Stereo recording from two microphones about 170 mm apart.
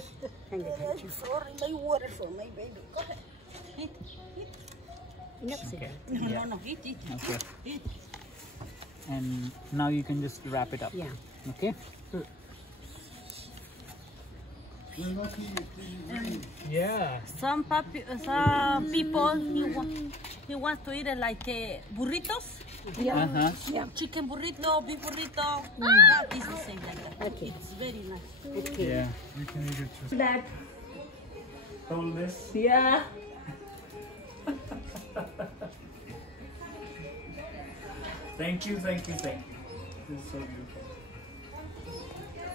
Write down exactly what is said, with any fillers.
And thank you for my water for my baby. Go ahead. Eat. Eat. Okay. No, yeah. no, no. Eat, eat. Okay. Eat. And now you can just wrap it up. Yeah. Okay. Good. Um, yeah. Some papi some people he want he wants to eat it like uh, burritos. Yeah. Uh-huh. Yeah. Chicken burrito, beef burrito. Mm. That is the same like that. Okay. It's very nice. Okay. Yeah. You can eat it too. That. Hold this. Yeah. Thank you, thank you, thank you. This is so beautiful.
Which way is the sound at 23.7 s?
30° right (ahead or behind).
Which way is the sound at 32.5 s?
55° left (ahead or behind).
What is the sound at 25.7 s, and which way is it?
Speech, 20° right (ahead or behind).